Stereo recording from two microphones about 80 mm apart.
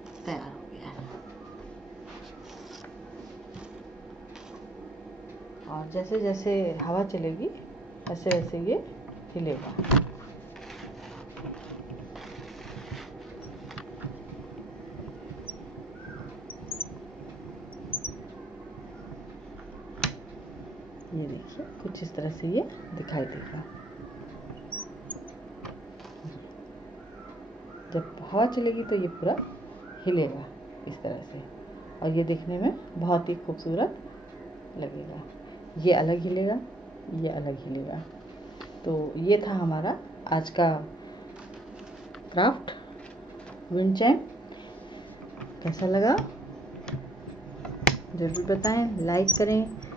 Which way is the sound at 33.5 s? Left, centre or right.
Left.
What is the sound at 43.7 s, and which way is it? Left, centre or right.
A woman's voice, left.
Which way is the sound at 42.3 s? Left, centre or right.
Left.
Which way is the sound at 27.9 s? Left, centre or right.
Left.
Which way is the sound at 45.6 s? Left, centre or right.
Left.